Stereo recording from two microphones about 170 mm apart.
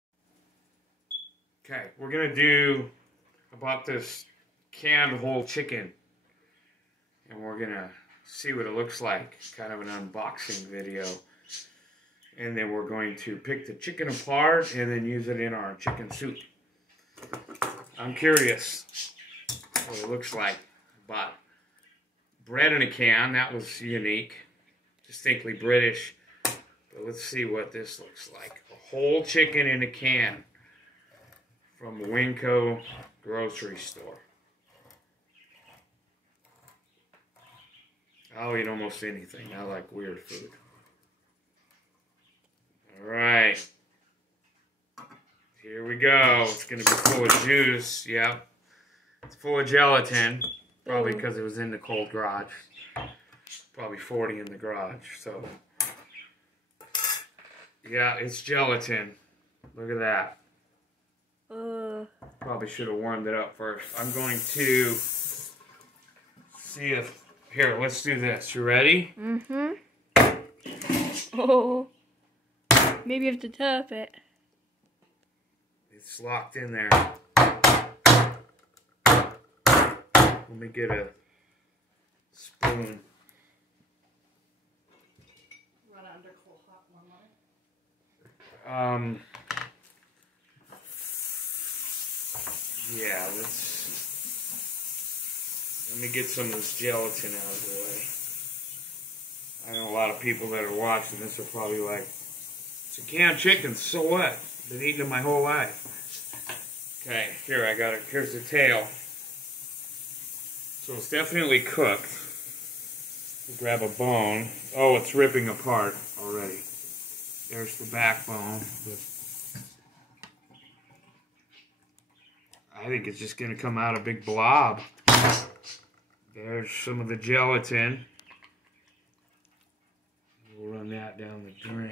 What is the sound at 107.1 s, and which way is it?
Speech, centre (ahead or behind).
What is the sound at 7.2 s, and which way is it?
Speech, 5° left (ahead or behind).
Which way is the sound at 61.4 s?
5° right (ahead or behind).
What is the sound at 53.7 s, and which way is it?
Speech, centre (ahead or behind).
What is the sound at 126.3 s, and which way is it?
Speech, 10° left (ahead or behind).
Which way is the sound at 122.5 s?
Centre (ahead or behind).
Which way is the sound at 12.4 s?
5° left (ahead or behind).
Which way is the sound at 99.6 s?
15° left (ahead or behind).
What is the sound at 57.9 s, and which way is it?
Speech, 10° left (ahead or behind).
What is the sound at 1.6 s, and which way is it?
Speech, 5° left (ahead or behind).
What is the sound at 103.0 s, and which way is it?
Speech, 5° left (ahead or behind).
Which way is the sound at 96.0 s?
5° left (ahead or behind).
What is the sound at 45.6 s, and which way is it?
Speech, 10° left (ahead or behind).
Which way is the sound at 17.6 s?
5° right (ahead or behind).